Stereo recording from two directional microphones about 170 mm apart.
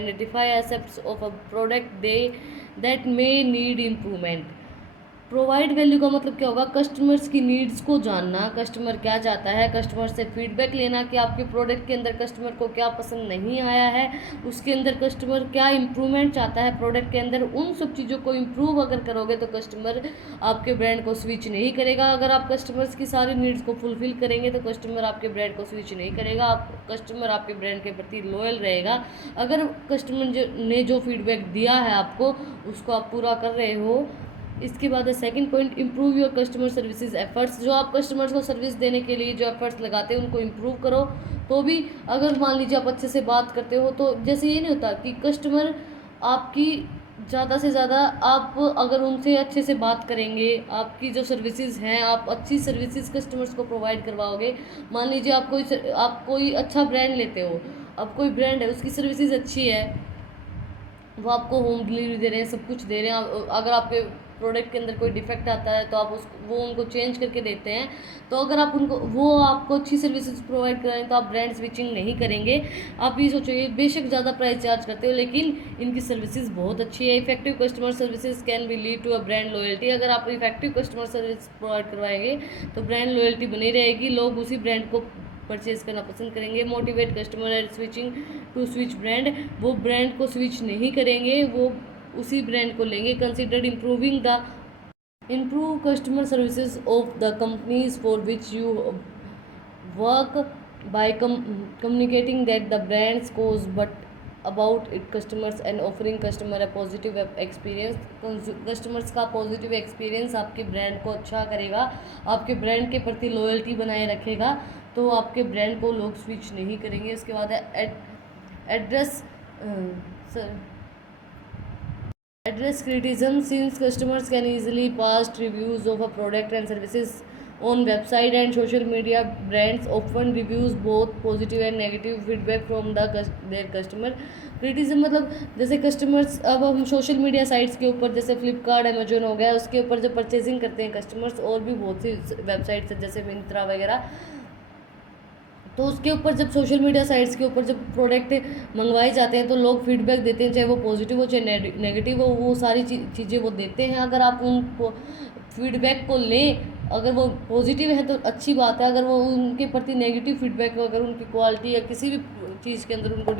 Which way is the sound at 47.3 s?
35° right (ahead or behind).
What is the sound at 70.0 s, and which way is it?
A woman's voice, 30° right (ahead or behind).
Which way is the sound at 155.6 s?
40° right (ahead or behind).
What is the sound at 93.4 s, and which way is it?
A woman's voice, 40° right (ahead or behind).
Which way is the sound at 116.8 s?
45° right (ahead or behind).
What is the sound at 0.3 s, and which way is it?
A woman's voice, 35° right (ahead or behind).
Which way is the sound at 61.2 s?
35° right (ahead or behind).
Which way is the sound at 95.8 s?
40° right (ahead or behind).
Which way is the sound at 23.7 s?
35° right (ahead or behind).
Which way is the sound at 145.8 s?
40° right (ahead or behind).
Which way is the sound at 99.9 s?
35° right (ahead or behind).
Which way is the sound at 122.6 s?
45° right (ahead or behind).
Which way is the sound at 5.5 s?
35° right (ahead or behind).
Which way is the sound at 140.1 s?
40° right (ahead or behind).